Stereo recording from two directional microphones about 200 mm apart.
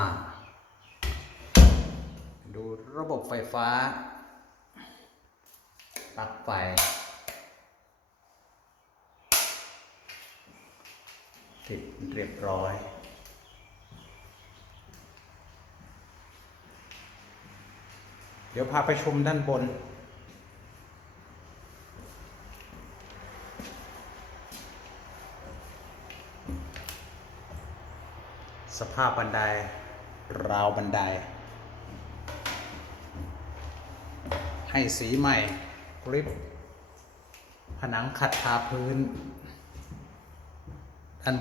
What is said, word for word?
ดูระบบไฟฟ้าปลั๊กไฟติดเรียบร้อยเดี๋ยวพาไปชมด้านบนสภาพบันไดราวบันไดให้สีใหม่กริบผนังขัดทาพื้น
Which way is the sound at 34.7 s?
20° left (ahead or behind).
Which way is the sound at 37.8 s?
15° left (ahead or behind).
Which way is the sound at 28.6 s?
15° left (ahead or behind).